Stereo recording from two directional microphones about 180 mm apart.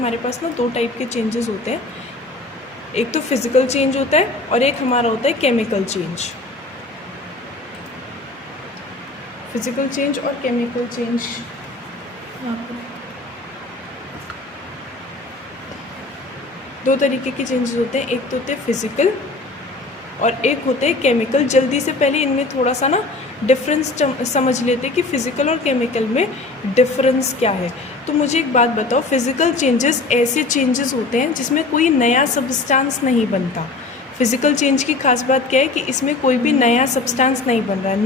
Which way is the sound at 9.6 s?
45° left (ahead or behind).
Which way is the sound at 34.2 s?
40° left (ahead or behind).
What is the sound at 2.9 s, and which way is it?
A woman's voice, 35° left (ahead or behind).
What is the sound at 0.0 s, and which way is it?
A woman's voice, 35° left (ahead or behind).